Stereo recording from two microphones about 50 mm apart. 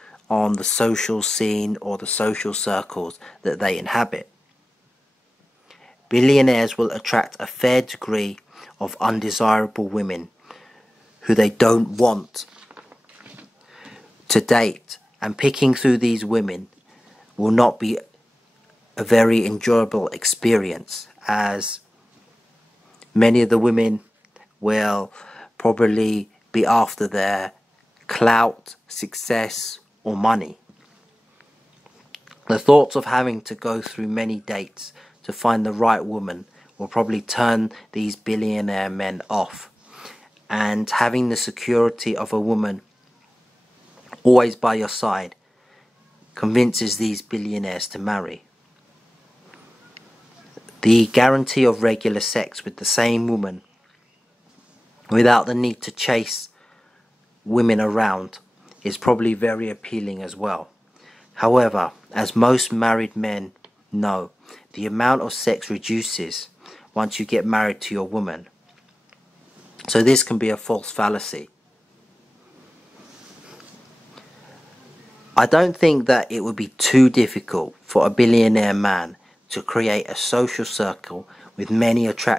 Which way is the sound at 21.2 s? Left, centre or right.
Centre.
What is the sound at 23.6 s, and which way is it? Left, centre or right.
Speech, centre.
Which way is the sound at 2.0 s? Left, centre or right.
Left.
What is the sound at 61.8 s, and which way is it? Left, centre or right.
Speech, centre.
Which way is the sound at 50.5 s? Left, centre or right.
Centre.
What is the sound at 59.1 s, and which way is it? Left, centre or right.
Speech, left.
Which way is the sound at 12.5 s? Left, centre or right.
Right.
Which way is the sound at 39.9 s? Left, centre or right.
Centre.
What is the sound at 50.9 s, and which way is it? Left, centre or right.
Speech, centre.